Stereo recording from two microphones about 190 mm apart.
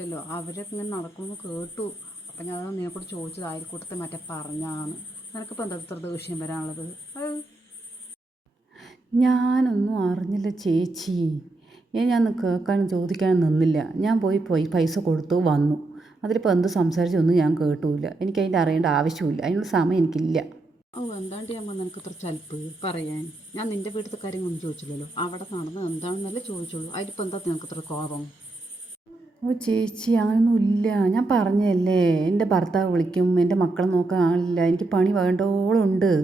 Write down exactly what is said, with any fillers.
അവരൊക്കെ ഇങ്ങനെ നടക്കുമെന്ന് കേട്ടു. അപ്പം ഞാൻ അതാണ് നിന്നെക്കൂടെ ചോദിച്ചത്, അയൽക്കൂട്ടത്തെ മറ്റേ പറഞ്ഞാണ്. നിനക്കിപ്പോൾ എന്താ ഇത്ര ദേഷ്യം വരാനുള്ളത്? ഞാനൊന്നും അറിഞ്ഞില്ല ചേച്ചി. ഞാൻ കേൾക്കാനും ചോദിക്കാനും നിന്നില്ല. ഞാൻ പോയി പോയി പൈസ കൊടുത്തു വന്നു. അതിലിപ്പോൾ എന്ത് സംസാരിച്ചൊന്നും ഞാൻ കേട്ടില്ല. എനിക്കതിൻ്റെ അറിയേണ്ട ആവശ്യമില്ല. അതിനുള്ള സമയം എനിക്കില്ല. ഓ എന്താണ്ട് അമ്മ നിനക്ക് ഇത്ര ചലിപ്പ് പറയാൻ? ഞാൻ നിൻ്റെ വീട്ടിലത്തെ കാര്യങ്ങളൊന്നും ചോദിച്ചില്ലല്ലോ. അവിടെ നടന്ന് എന്താണെന്നല്ലേ ചോദിച്ചുള്ളൂ. അതിലിപ്പോൾ എന്താ നിനക്ക് ഇത്ര കോപം? ഓ ചേച്ചി അങ്ങനൊന്നുമില്ല. ഞാൻ പറഞ്ഞതല്ലേ, എൻ്റെ ഭർത്താവ് വിളിക്കും, എൻ്റെ മക്കളെ നോക്കാൻ ആളില്ല, എനിക്ക് പണി വേണ്ടോളം ഉണ്ട്.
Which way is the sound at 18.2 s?
Centre (ahead or behind).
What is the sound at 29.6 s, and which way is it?
A woman's voice, 5° left (ahead or behind).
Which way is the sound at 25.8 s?
30° left (ahead or behind).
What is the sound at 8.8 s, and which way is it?
A woman's voice, centre (ahead or behind).